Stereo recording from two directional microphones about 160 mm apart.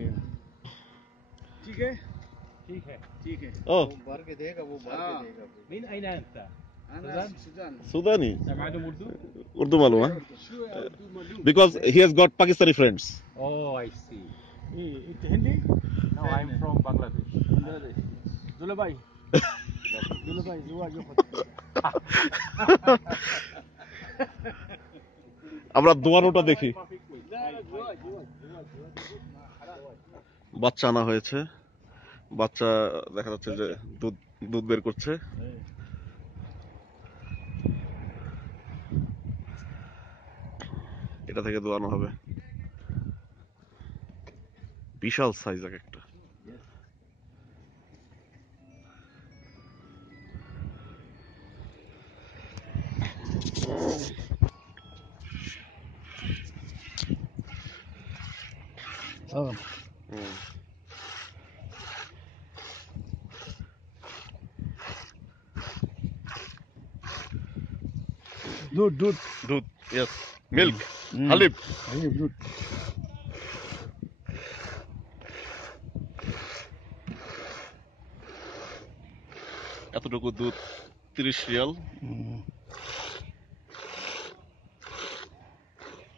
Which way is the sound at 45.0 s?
5° left (ahead or behind).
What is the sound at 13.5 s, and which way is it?
Speech, 90° left.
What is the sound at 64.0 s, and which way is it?
Wild animals, 15° left (ahead or behind).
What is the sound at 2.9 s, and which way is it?
A man's voice, 65° left (ahead or behind).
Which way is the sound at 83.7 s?
35° left (ahead or behind).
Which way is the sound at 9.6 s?
30° left (ahead or behind).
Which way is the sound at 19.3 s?
40° left (ahead or behind).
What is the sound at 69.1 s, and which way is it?
Speech, 20° left (ahead or behind).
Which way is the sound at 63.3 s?
20° left (ahead or behind).